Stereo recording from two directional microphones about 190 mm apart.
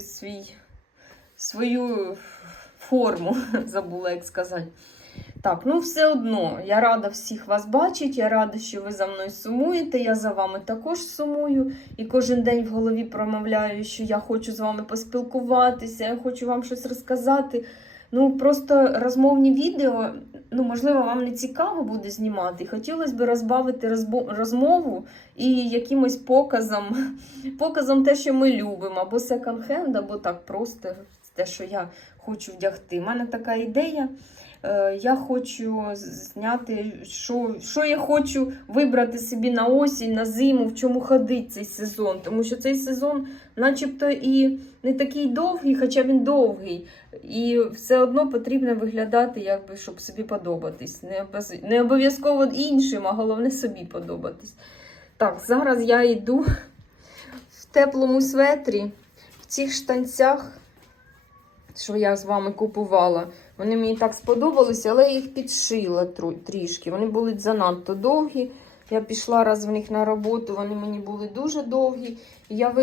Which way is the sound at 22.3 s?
35° right (ahead or behind).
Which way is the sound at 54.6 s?
25° right (ahead or behind).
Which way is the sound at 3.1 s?
35° right (ahead or behind).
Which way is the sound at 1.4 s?
35° right (ahead or behind).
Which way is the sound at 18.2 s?
35° right (ahead or behind).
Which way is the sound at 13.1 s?
35° right (ahead or behind).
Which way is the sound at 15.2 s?
15° right (ahead or behind).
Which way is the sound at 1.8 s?
15° right (ahead or behind).